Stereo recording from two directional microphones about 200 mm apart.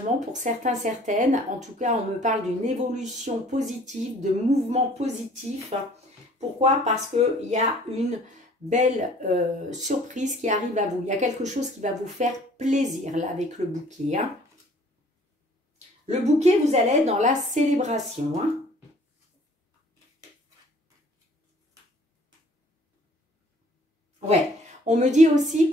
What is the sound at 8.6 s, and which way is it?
Speech, 40° right (ahead or behind).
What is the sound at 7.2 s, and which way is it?
Speech, 30° right (ahead or behind).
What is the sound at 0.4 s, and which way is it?
Speech, 40° right (ahead or behind).